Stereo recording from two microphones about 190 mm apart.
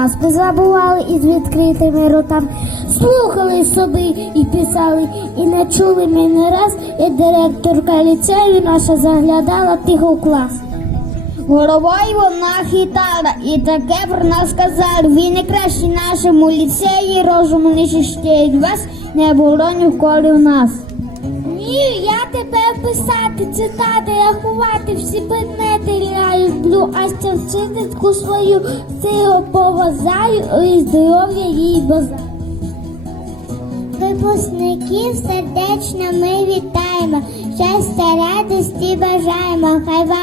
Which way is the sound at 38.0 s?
30° right (ahead or behind).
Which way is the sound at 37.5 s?
30° right (ahead or behind).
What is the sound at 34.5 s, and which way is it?
Speech, 25° right (ahead or behind).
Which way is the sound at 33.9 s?
30° right (ahead or behind).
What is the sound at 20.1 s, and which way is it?
Speech, 25° right (ahead or behind).